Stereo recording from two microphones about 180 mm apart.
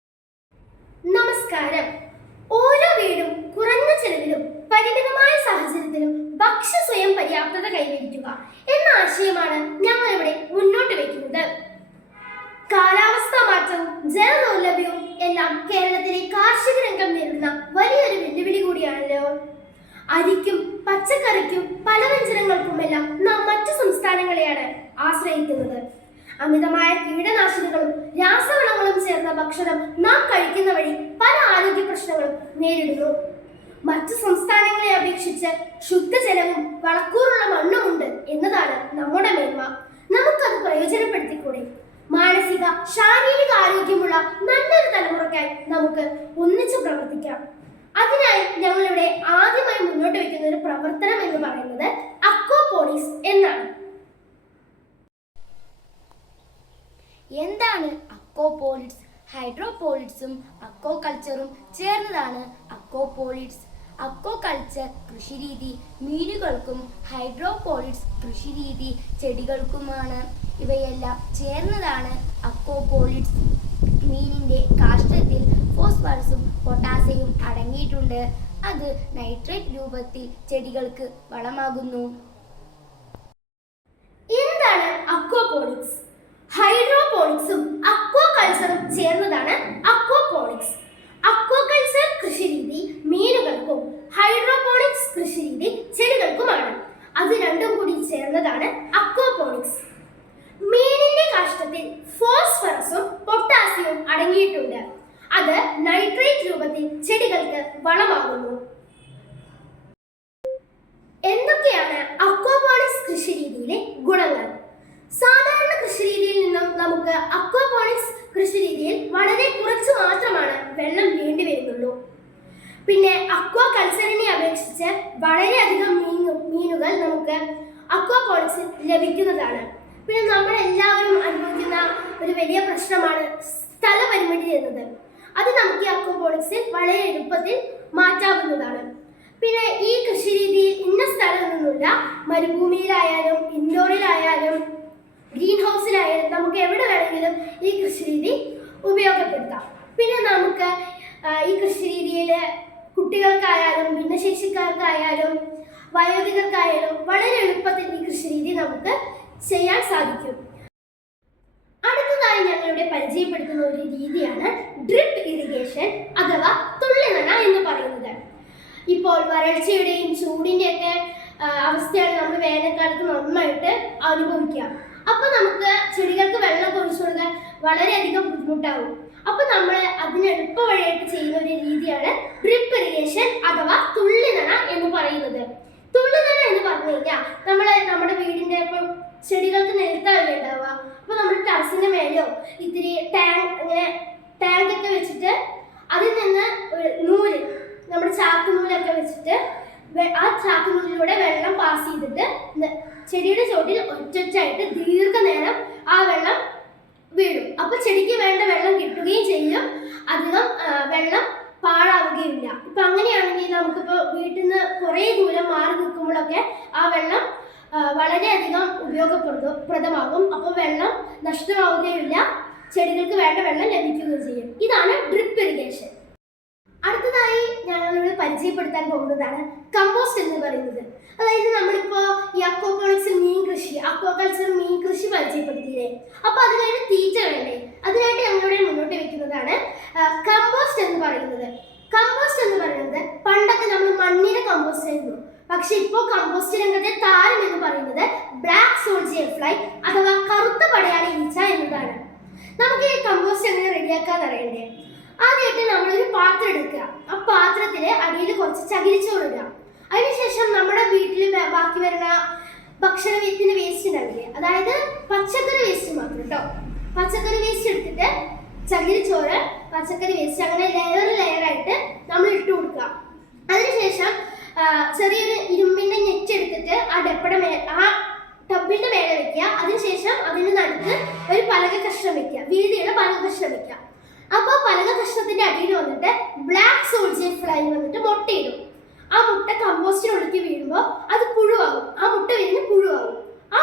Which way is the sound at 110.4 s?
Centre (ahead or behind).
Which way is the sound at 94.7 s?
10° left (ahead or behind).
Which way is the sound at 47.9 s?
20° left (ahead or behind).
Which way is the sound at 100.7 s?
10° left (ahead or behind).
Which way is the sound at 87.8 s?
15° left (ahead or behind).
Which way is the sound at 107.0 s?
10° left (ahead or behind).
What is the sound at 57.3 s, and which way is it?
A child's voice, 15° right (ahead or behind).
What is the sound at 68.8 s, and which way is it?
A child's voice, 15° right (ahead or behind).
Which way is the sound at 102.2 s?
10° left (ahead or behind).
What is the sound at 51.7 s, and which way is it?
Speech, 15° left (ahead or behind).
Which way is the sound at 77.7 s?
15° right (ahead or behind).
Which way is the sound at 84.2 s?
15° left (ahead or behind).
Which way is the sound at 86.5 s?
15° left (ahead or behind).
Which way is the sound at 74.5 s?
15° right (ahead or behind).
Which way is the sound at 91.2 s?
10° left (ahead or behind).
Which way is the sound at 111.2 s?
15° left (ahead or behind).